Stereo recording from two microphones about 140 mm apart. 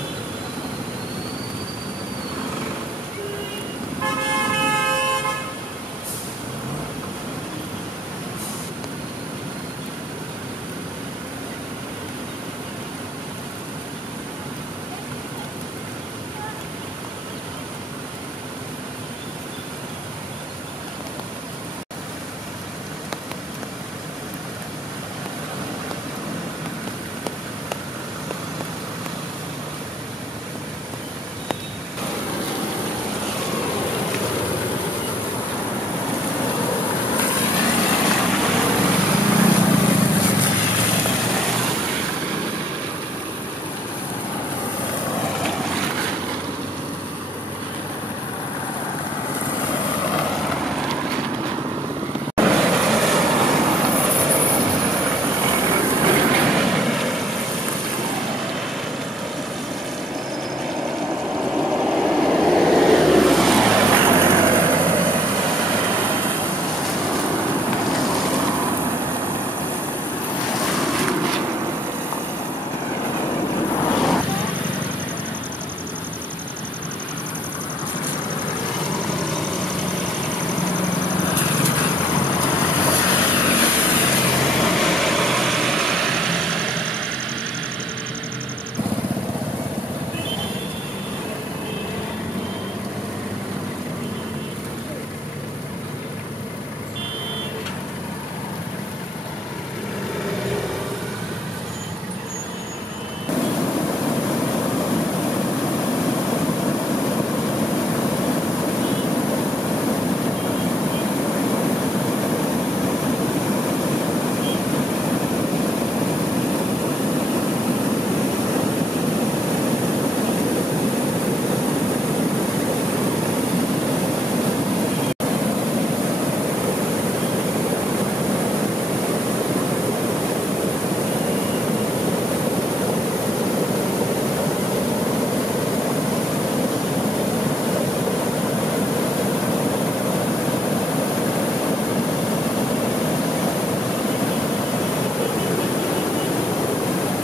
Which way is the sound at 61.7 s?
5° right (ahead or behind).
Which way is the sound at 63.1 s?
Centre (ahead or behind).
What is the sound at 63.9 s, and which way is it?
Vehicle, 15° right (ahead or behind).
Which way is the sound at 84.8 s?
Centre (ahead or behind).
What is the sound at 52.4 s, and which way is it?
Vehicle, 20° right (ahead or behind).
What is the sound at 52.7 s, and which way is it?
Vehicle, centre (ahead or behind).